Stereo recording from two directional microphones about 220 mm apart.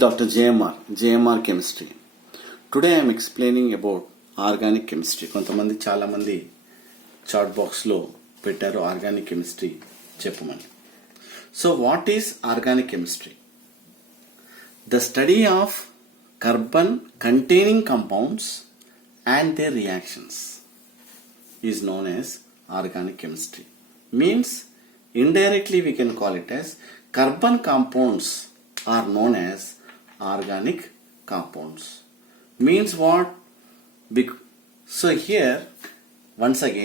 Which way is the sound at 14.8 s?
45° right (ahead or behind).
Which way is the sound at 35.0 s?
45° right (ahead or behind).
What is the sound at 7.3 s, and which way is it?
Speech, 50° right (ahead or behind).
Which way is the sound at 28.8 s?
50° right (ahead or behind).